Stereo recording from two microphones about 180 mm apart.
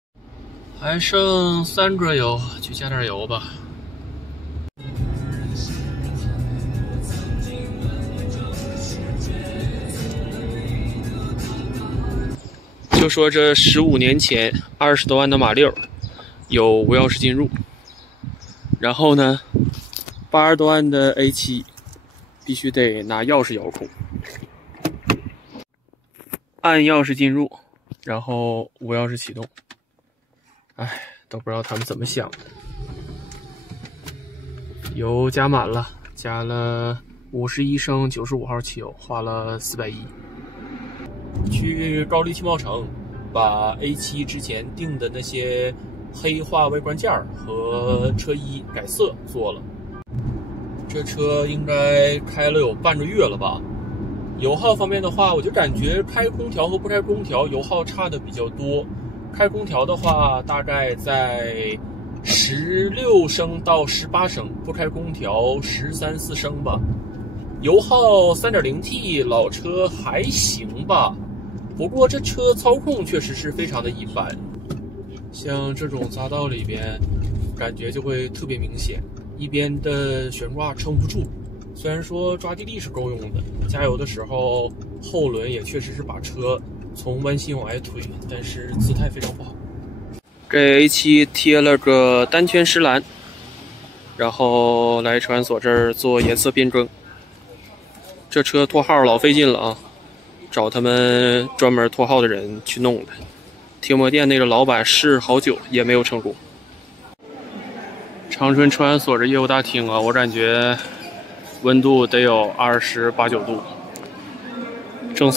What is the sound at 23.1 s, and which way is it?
Speech, 20° left (ahead or behind).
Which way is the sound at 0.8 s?
Centre (ahead or behind).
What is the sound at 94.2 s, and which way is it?
Speech, centre (ahead or behind).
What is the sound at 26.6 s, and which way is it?
Speech, centre (ahead or behind).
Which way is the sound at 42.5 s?
25° right (ahead or behind).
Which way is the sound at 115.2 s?
Centre (ahead or behind).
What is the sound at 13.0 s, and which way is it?
Speech, 5° right (ahead or behind).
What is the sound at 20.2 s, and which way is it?
Speech, 20° left (ahead or behind).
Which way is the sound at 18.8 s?
Centre (ahead or behind).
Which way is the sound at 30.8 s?
10° left (ahead or behind).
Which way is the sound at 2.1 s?
Centre (ahead or behind).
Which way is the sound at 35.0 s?
10° left (ahead or behind).